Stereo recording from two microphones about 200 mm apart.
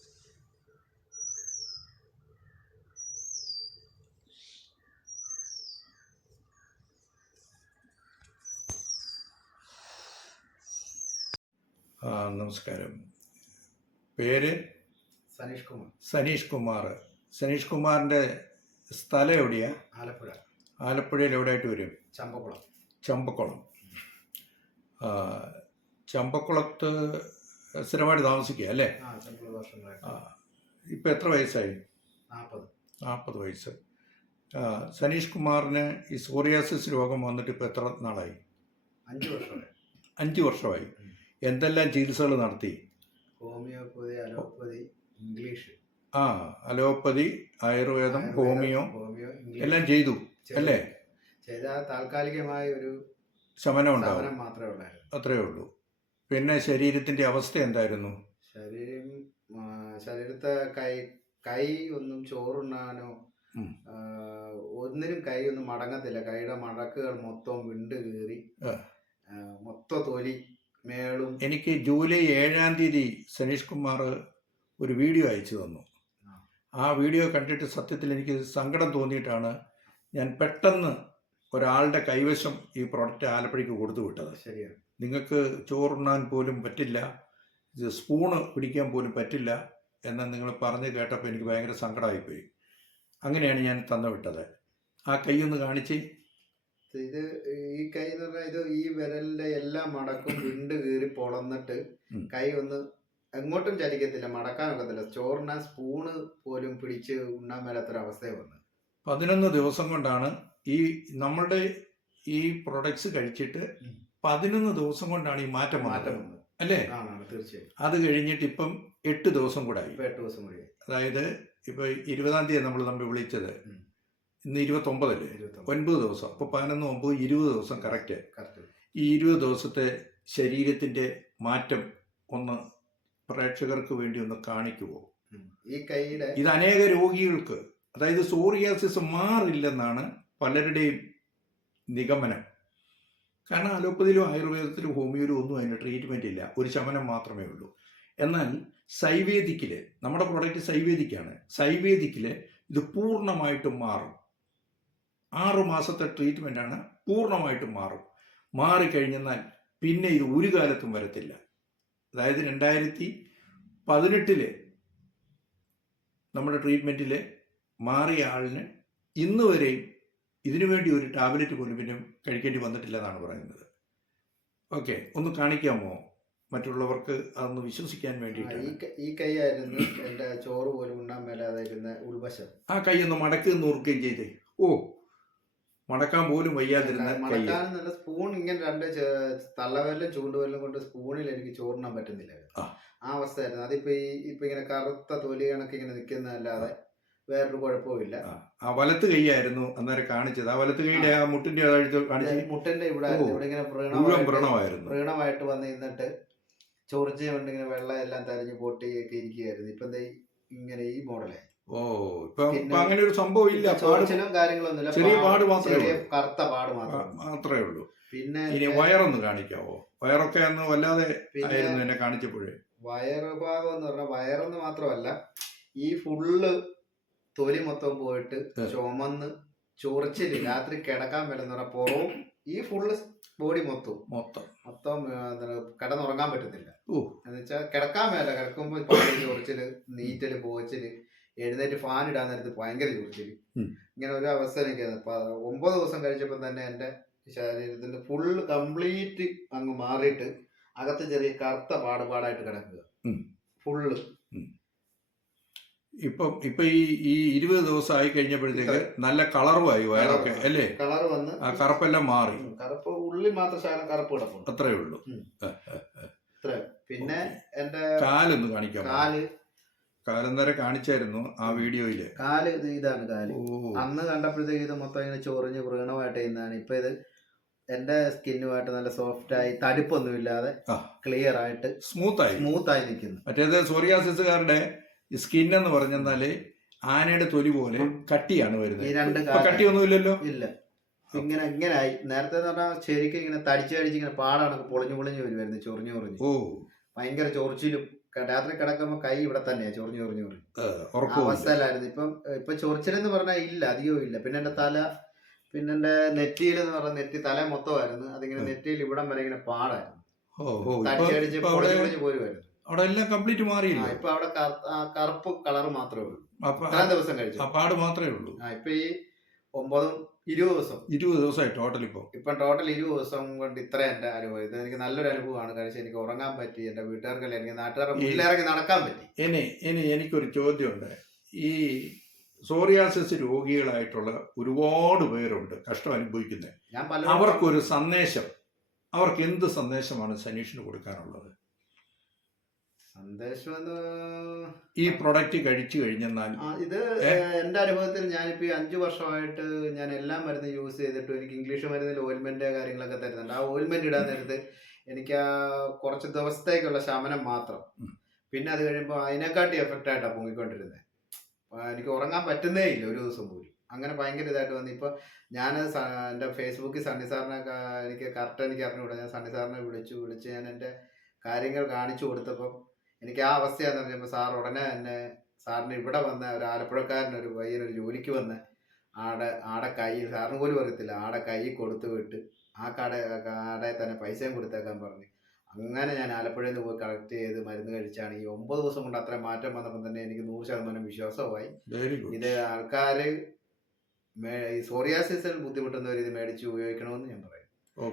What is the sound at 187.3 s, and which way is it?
Speech, centre (ahead or behind).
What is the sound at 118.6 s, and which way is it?
Speech, 15° left (ahead or behind).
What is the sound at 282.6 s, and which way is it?
A man's voice, 15° left (ahead or behind).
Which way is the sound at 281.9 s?
30° left (ahead or behind).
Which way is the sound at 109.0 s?
25° left (ahead or behind).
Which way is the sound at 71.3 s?
30° left (ahead or behind).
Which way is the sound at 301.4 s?
15° left (ahead or behind).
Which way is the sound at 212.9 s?
20° left (ahead or behind).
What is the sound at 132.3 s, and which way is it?
Speech, 25° left (ahead or behind).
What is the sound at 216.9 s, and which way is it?
Speech, 15° left (ahead or behind).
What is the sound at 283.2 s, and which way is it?
A man's voice, 25° left (ahead or behind).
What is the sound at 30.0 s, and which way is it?
Speech, 30° left (ahead or behind).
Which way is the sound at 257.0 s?
30° left (ahead or behind).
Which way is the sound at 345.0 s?
30° left (ahead or behind).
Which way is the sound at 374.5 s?
Centre (ahead or behind).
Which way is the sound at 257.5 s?
30° left (ahead or behind).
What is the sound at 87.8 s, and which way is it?
Speech, 30° left (ahead or behind).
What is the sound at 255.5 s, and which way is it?
Finger snapping, 30° left (ahead or behind).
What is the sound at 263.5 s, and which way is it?
Speech, centre (ahead or behind).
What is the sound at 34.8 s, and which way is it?
Speech, 30° left (ahead or behind).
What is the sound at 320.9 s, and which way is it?
Speech, 30° left (ahead or behind).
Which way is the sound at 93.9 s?
25° left (ahead or behind).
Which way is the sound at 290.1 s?
15° left (ahead or behind).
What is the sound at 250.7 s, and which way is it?
Speech, centre (ahead or behind).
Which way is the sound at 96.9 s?
Centre (ahead or behind).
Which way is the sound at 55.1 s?
30° left (ahead or behind).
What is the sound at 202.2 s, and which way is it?
Speech, centre (ahead or behind).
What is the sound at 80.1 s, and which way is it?
Speech, 30° left (ahead or behind).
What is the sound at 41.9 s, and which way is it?
Speech, 30° left (ahead or behind).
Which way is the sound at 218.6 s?
25° left (ahead or behind).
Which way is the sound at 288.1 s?
30° left (ahead or behind).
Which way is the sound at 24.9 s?
30° left (ahead or behind).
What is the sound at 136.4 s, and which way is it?
Speech, 25° left (ahead or behind).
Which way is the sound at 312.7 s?
30° left (ahead or behind).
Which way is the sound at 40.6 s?
30° left (ahead or behind).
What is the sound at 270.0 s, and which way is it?
Speech, 25° left (ahead or behind).